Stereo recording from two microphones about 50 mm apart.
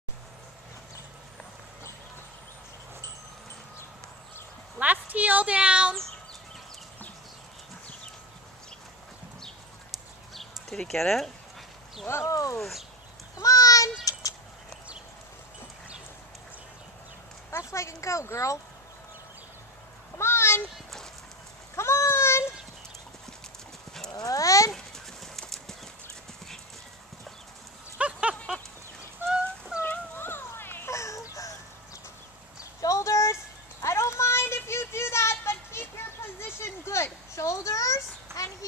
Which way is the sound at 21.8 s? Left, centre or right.
Left.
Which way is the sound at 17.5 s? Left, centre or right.
Left.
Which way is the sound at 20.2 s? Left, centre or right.
Left.